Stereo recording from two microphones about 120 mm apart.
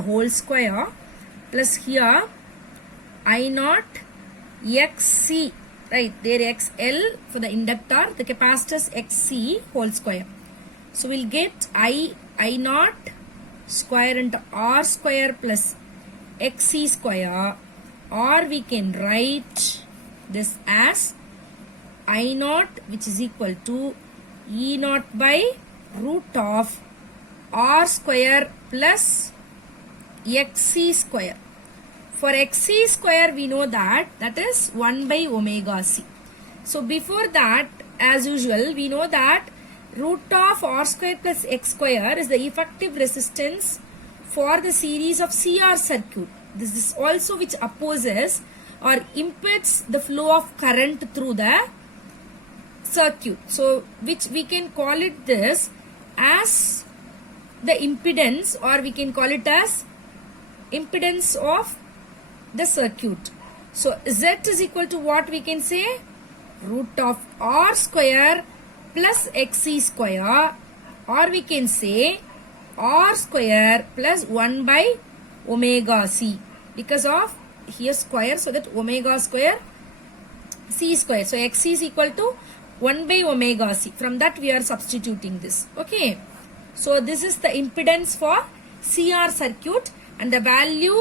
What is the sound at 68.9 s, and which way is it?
A woman's voice, 90° right.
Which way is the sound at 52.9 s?
90° right.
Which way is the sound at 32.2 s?
90° right.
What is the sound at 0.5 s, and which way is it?
A woman's voice, 90° right.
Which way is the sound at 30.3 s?
90° right.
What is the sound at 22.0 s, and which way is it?
Speech, 80° right.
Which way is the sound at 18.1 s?
75° right (ahead or behind).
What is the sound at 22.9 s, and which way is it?
Speech, 80° right.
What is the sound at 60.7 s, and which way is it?
A woman's voice, 90° right.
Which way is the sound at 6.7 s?
90° right.